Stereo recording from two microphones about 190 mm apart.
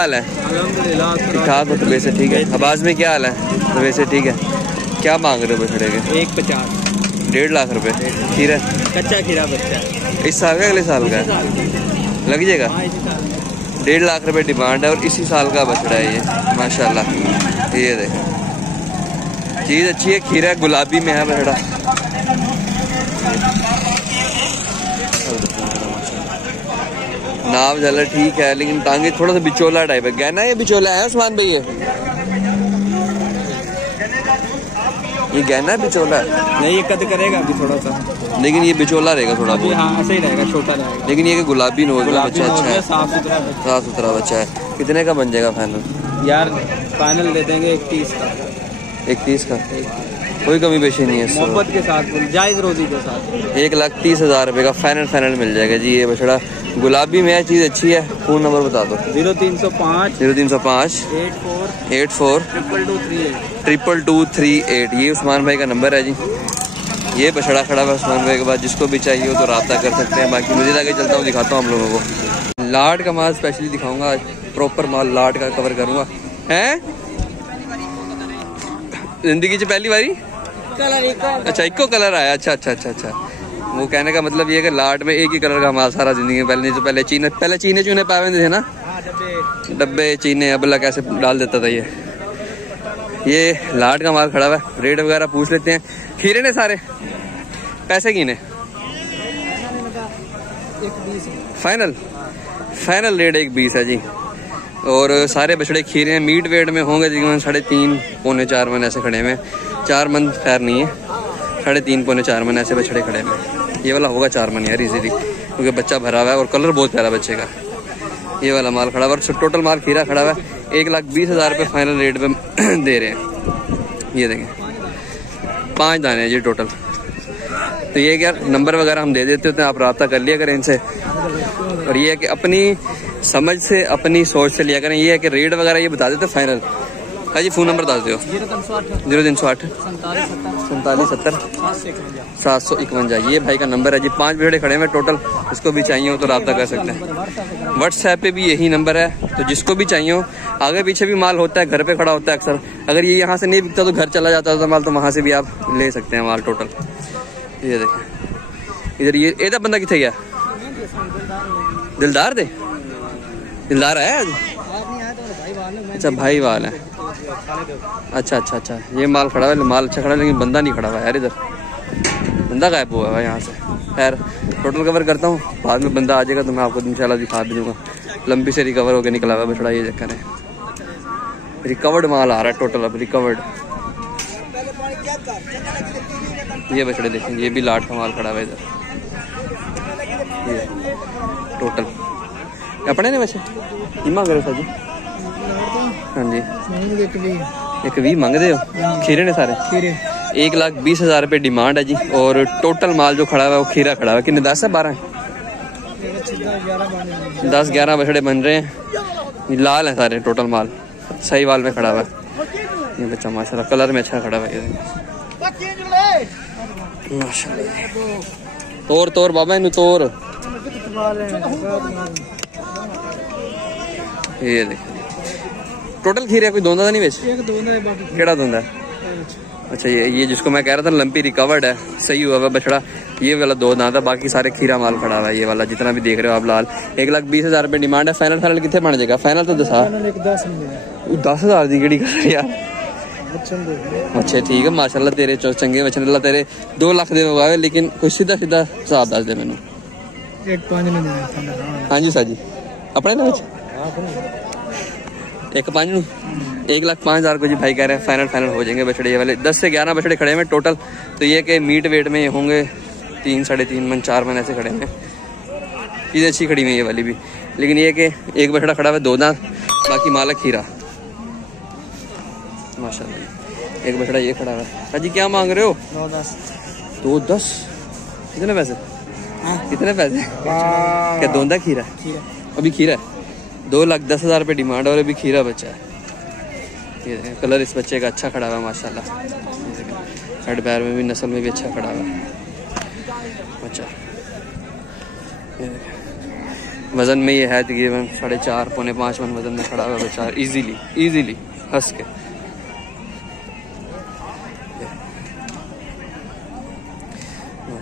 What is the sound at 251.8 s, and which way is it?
Speech, 25° right (ahead or behind).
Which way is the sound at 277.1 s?
25° left (ahead or behind).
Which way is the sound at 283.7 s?
15° left (ahead or behind).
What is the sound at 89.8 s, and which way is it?
A man's voice, 5° right (ahead or behind).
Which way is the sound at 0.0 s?
5° right (ahead or behind).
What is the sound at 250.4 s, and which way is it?
Speech, 80° right.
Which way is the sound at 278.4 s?
15° left (ahead or behind).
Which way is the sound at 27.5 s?
5° right (ahead or behind).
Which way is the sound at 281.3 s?
15° left (ahead or behind).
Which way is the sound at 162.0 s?
10° right (ahead or behind).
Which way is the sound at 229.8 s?
10° right (ahead or behind).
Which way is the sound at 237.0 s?
15° right (ahead or behind).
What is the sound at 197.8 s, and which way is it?
Speech, 10° right (ahead or behind).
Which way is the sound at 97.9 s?
5° right (ahead or behind).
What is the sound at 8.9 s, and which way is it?
Speech, 45° left (ahead or behind).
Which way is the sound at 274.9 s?
10° left (ahead or behind).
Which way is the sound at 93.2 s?
5° right (ahead or behind).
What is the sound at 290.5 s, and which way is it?
A man's voice, centre (ahead or behind).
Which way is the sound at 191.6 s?
5° right (ahead or behind).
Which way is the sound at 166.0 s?
5° left (ahead or behind).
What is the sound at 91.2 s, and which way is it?
A man's voice, 10° left (ahead or behind).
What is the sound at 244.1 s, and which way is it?
Speech, 20° right (ahead or behind).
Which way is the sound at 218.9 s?
30° right (ahead or behind).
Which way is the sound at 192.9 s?
20° right (ahead or behind).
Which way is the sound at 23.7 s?
55° right (ahead or behind).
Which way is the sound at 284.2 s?
Centre (ahead or behind).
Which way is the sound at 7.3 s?
Centre (ahead or behind).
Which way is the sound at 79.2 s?
5° left (ahead or behind).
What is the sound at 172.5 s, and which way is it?
A man's voice, 5° right (ahead or behind).